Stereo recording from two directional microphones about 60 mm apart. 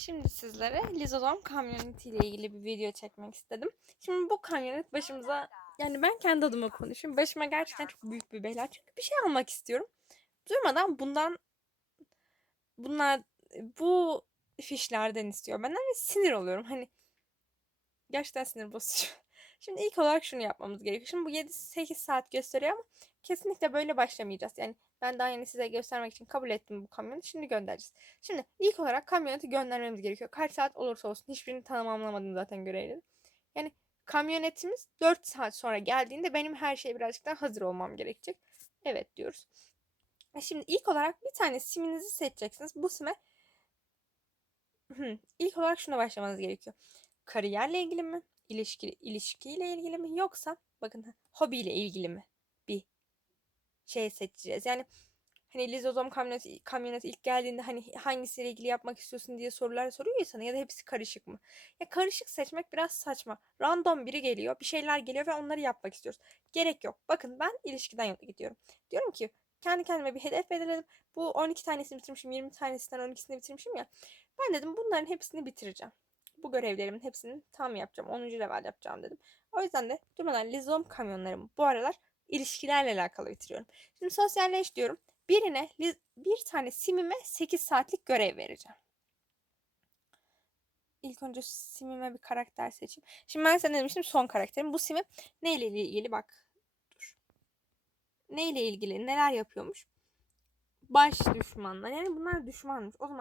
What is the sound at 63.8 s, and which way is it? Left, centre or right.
A woman's voice, centre.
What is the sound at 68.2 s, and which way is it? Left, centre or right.
A woman's voice, right.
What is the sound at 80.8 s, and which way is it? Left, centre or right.
Speech, right.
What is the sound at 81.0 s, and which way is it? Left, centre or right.
Speech, right.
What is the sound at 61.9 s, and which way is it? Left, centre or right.
Speech, right.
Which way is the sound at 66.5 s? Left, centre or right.
Right.